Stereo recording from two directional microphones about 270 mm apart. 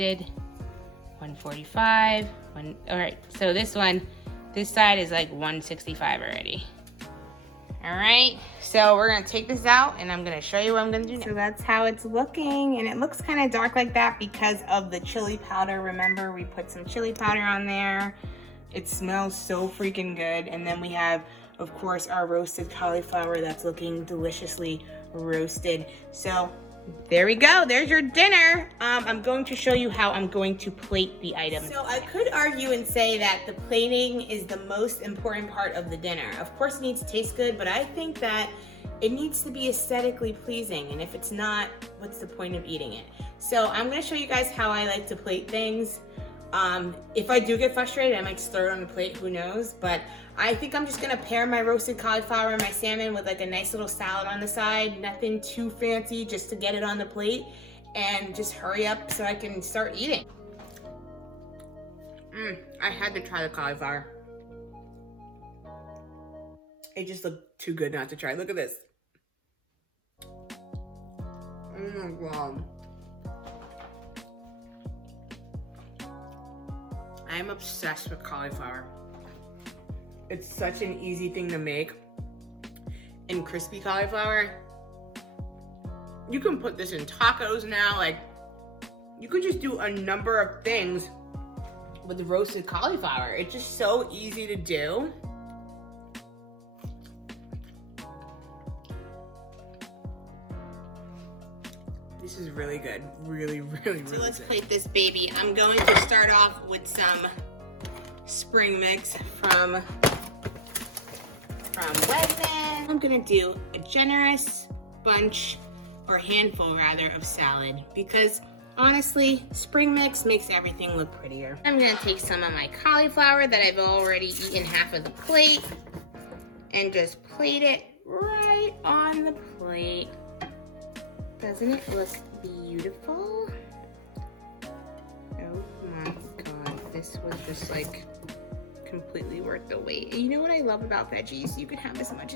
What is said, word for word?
one forty-five, one, all right, so this one, this side is like one sixty-five already. All right, so we're gonna take this out and I'm gonna show you what I'm gonna do now. So that's how it's looking, and it looks kind of dark like that because of the chili powder. Remember, we put some chili powder on there. It smells so freaking good. And then we have, of course, our roasted cauliflower that's looking deliciously roasted. So there we go, there's your dinner. Um, I'm going to show you how I'm going to plate the items. So I could argue and say that the plating is the most important part of the dinner. Of course it needs to taste good, but I think that it needs to be aesthetically pleasing. And if it's not, what's the point of eating it? So I'm gonna show you guys how I like to plate things. Um, if I do get frustrated, I might stir it on the plate, who knows? But I think I'm just gonna pair my roasted cauliflower and my salmon with like a nice little salad on the side. Nothing too fancy, just to get it on the plate and just hurry up so I can start eating. Mm, I had to try the cauliflower. It just looked too good not to try. Look at this. Oh my God. I'm obsessed with cauliflower. It's such an easy thing to make. And crispy cauliflower, you can put this in tacos now. Like, you could just do a number of things with roasted cauliflower. It's just so easy to do. This is really good. Really, really, really good. So let's plate this baby. I'm going to start off with some spring mix from, from Wegmans. I'm gonna do a generous bunch, or handful rather, of salad because honestly, spring mix makes everything look prettier. I'm gonna take some of my cauliflower that I've already eaten half of the plate and just plate it right on the plate. Doesn't it look beautiful? Oh my God, this was just like completely worth the wait. And you know what I love about veggies? You can have as much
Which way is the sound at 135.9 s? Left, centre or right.
Left.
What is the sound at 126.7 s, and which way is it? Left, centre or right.
A woman's voice, left.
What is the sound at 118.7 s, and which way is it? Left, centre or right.
A woman's voice, right.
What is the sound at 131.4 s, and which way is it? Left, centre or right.
A woman's voice, left.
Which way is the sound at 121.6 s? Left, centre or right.
Left.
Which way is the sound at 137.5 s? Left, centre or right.
Left.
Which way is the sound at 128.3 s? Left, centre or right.
Left.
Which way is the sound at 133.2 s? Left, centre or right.
Left.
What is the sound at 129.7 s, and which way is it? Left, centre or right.
A woman's voice, left.